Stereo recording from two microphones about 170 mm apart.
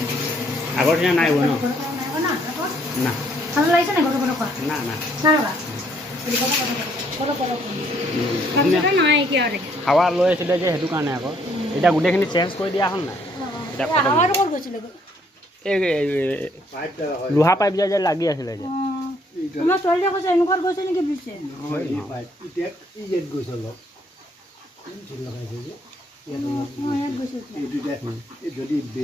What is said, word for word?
আগৰ দিনা নাই বনো না ভাল লাগিছে না গৰম গৰম খোৱা না না সারা কত কত কত নাই কি আরে হাওয়া লৈ আছিল যে হেতু কাৰণে আকৌ এটা গুটেখিনি চেঞ্জ কৰি দিয়া হল না এটা হাওয়া ক'ত গৈছিল এই পাইপ লোহা পাইপ যে লাগি আছিল যে তোমাৰ চললে কৈছে এনেকুৱা গৈছে নেকি বিছে এই পাইপ ইটেক ইজেট গৈছিল কি লগাইছে যে ইয়াত গৈছে এই দুটা যদি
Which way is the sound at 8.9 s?
90° right.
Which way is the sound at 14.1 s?
45° left (ahead or behind).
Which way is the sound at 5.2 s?
25° right (ahead or behind).